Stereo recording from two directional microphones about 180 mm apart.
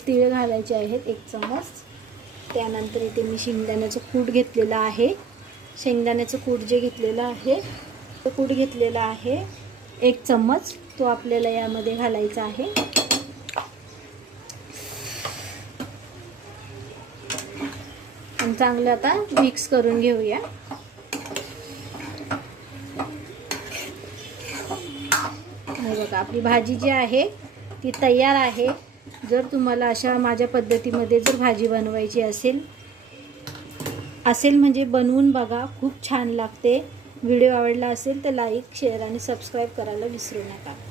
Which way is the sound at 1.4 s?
40° right (ahead or behind).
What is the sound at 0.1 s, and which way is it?
A woman's voice, 60° right (ahead or behind).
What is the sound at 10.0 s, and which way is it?
A woman's voice, 55° right (ahead or behind).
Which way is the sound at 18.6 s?
55° right (ahead or behind).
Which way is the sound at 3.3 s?
50° right (ahead or behind).